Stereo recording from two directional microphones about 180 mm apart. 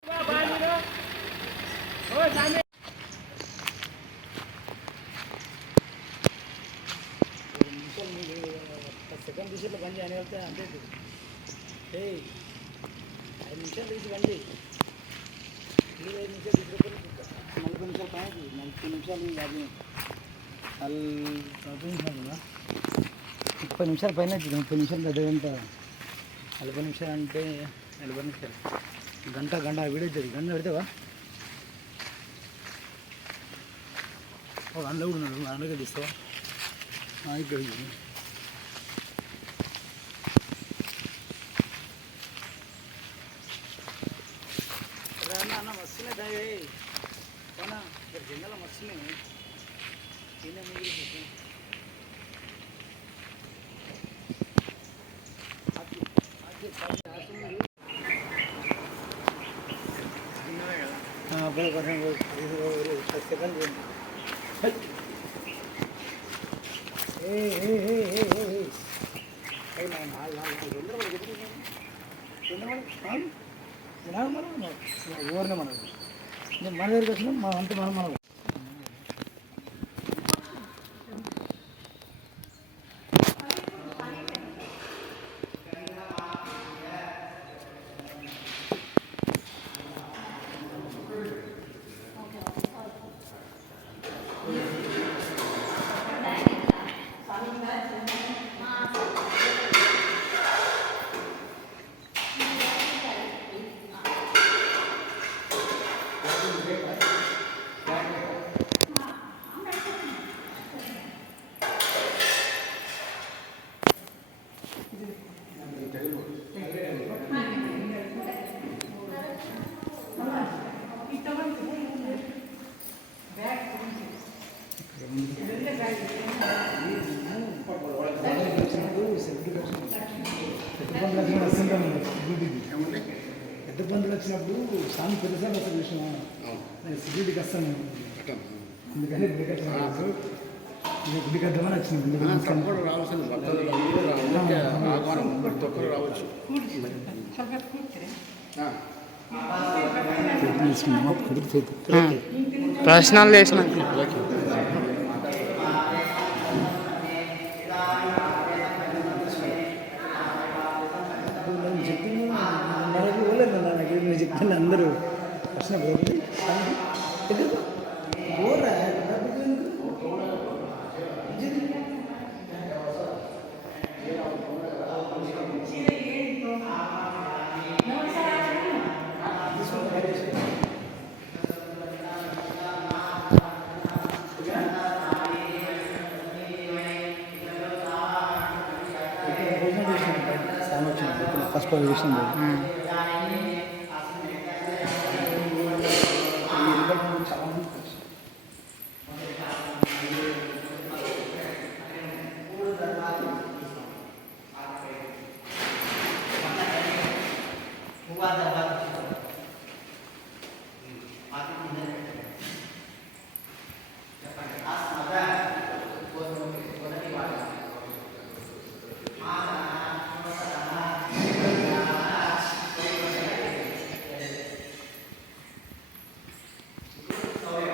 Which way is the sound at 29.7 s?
25° right (ahead or behind).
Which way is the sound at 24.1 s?
5° right (ahead or behind).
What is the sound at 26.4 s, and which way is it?
Speech, 20° right (ahead or behind).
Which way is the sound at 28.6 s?
15° right (ahead or behind).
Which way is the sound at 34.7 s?
20° left (ahead or behind).